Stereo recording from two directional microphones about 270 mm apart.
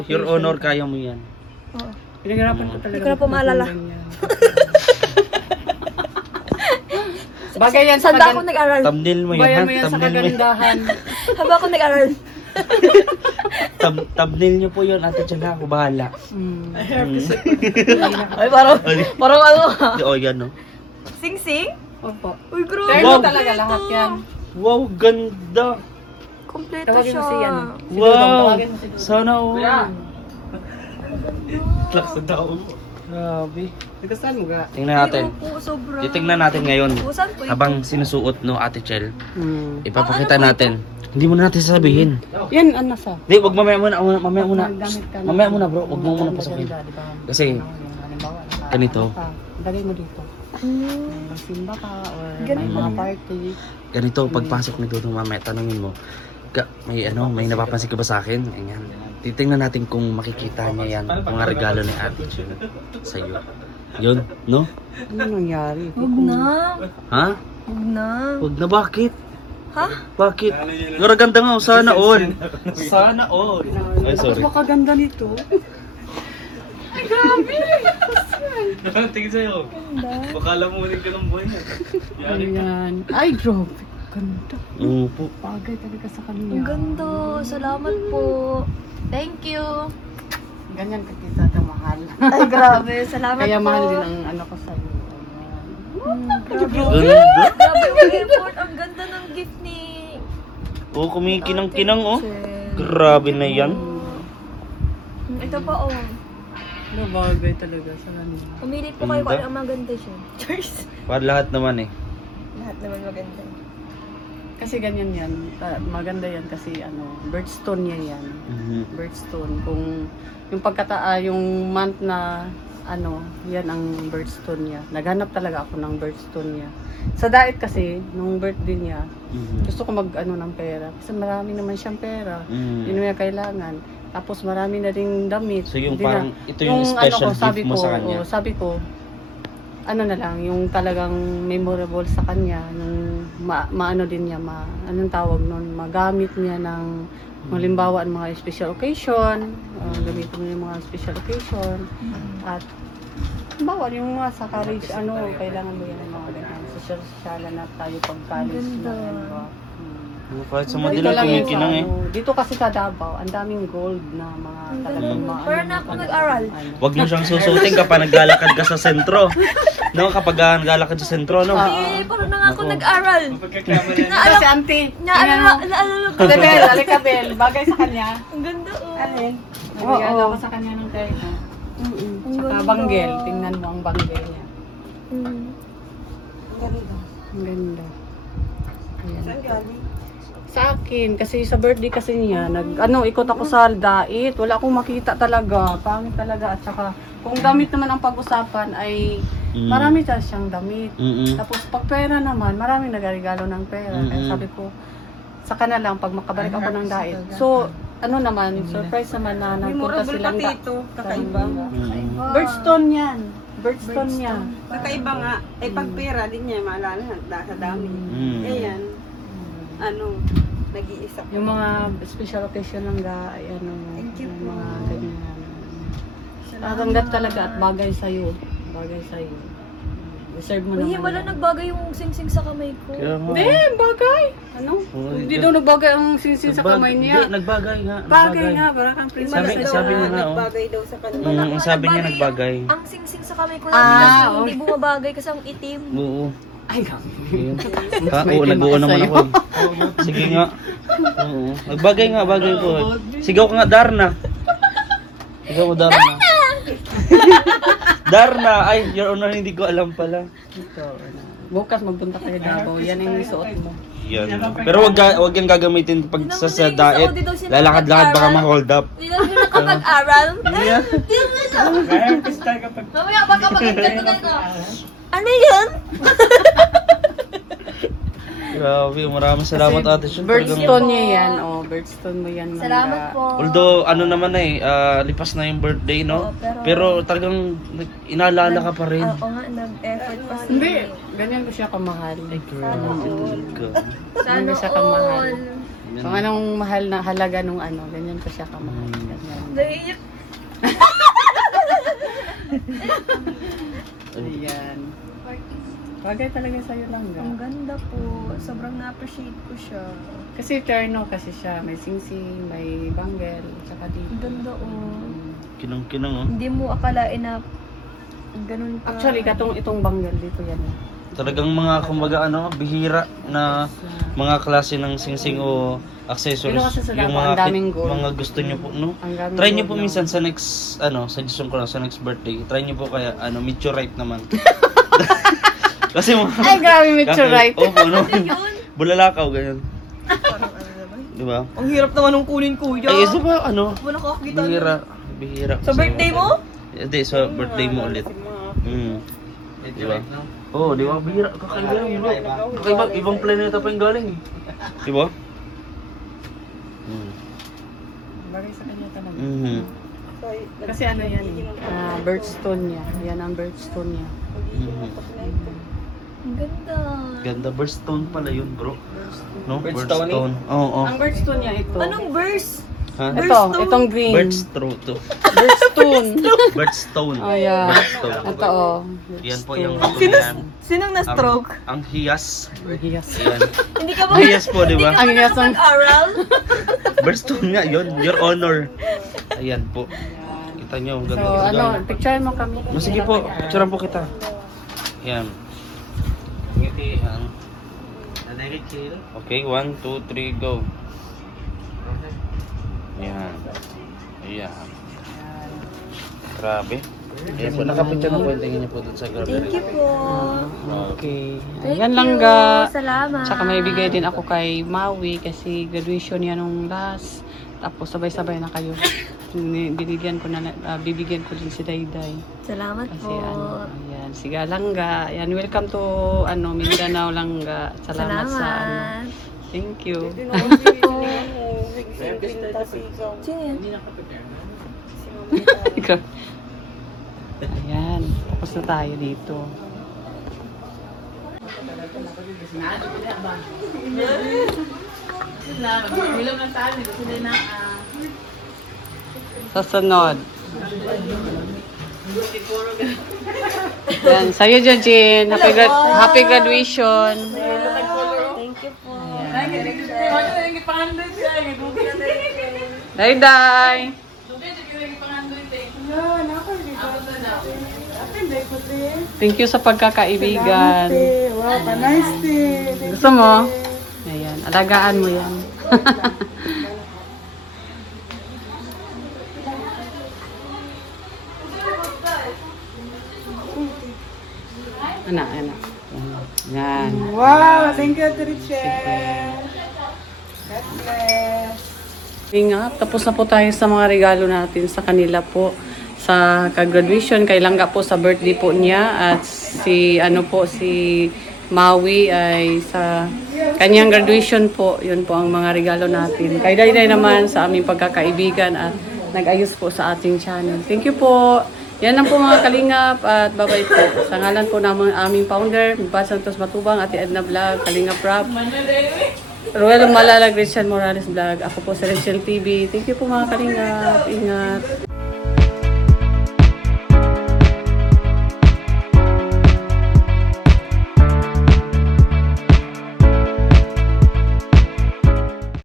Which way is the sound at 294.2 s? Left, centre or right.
Right.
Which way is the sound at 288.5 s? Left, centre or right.
Centre.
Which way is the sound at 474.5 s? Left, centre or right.
Centre.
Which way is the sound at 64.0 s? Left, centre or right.
Centre.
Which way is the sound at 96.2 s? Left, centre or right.
Centre.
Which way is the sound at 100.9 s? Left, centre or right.
Centre.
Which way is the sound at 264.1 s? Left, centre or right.
Centre.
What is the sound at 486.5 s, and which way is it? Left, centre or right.
Speech, centre.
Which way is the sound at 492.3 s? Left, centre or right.
Centre.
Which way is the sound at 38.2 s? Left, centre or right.
Centre.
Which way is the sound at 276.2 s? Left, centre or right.
Centre.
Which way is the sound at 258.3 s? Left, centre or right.
Centre.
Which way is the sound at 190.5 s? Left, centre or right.
Left.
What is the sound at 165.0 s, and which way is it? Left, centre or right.
A woman's voice, centre.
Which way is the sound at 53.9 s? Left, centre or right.
Centre.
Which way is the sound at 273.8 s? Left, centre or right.
Left.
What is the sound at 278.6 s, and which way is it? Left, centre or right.
Speech, centre.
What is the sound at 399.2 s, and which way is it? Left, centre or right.
Speech, centre.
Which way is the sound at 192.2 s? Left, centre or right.
Centre.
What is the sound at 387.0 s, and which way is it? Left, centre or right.
Speech, centre.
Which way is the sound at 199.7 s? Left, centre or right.
Centre.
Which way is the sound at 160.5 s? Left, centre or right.
Centre.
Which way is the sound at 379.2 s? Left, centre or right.
Centre.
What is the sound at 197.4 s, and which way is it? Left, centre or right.
Speech, centre.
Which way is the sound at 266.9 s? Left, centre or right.
Left.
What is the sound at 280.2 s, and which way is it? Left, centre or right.
Speech, centre.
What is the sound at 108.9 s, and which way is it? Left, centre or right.
Speech, centre.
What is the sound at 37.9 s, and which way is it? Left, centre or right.
Speech, centre.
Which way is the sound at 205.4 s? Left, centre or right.
Centre.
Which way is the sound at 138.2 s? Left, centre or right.
Centre.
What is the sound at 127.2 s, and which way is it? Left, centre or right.
Speech, centre.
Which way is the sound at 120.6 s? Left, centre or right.
Centre.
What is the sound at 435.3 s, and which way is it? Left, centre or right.
A woman's voice, centre.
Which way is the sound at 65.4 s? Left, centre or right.
Centre.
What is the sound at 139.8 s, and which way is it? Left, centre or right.
Speech, centre.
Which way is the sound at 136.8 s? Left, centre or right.
Centre.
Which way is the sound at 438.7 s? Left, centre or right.
Centre.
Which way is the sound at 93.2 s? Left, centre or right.
Centre.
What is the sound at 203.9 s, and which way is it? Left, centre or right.
Speech, centre.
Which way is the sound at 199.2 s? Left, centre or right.
Centre.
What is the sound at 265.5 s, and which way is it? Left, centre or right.
Speech, left.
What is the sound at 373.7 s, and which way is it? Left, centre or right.
Speech, centre.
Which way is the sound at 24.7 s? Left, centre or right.
Centre.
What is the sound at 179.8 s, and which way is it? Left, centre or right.
Speech, centre.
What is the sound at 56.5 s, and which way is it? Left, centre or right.
A man's voice, centre.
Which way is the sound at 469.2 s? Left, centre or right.
Centre.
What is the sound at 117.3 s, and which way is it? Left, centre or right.
Speech, centre.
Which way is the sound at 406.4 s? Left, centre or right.
Centre.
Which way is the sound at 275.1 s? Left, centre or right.
Centre.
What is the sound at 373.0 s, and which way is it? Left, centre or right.
Speech, centre.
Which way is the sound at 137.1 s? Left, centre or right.
Centre.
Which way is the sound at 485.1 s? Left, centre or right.
Centre.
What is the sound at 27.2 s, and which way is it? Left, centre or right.
Speech, centre.